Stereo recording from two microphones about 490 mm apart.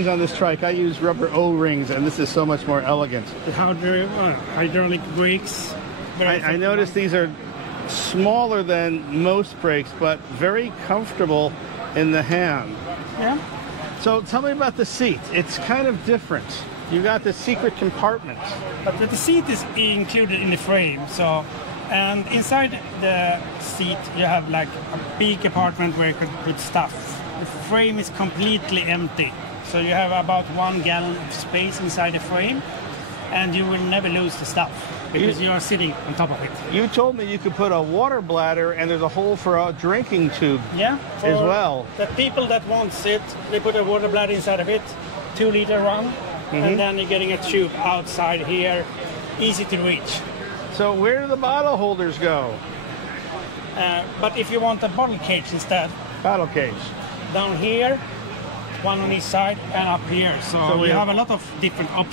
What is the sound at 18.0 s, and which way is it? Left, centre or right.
Speech, right.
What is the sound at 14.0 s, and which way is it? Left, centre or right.
Speech, right.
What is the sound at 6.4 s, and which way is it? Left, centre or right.
Speech, right.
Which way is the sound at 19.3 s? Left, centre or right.
Left.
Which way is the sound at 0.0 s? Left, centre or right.
Centre.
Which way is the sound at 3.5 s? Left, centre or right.
Left.